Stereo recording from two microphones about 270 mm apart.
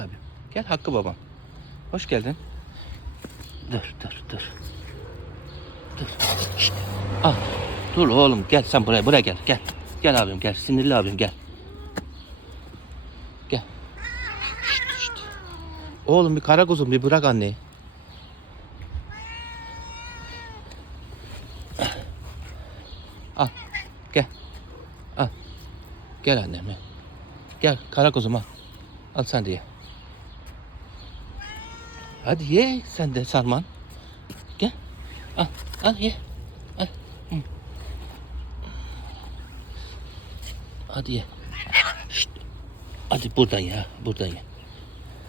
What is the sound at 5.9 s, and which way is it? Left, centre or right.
Speech, centre.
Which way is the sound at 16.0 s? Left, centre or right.
Centre.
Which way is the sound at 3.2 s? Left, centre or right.
Centre.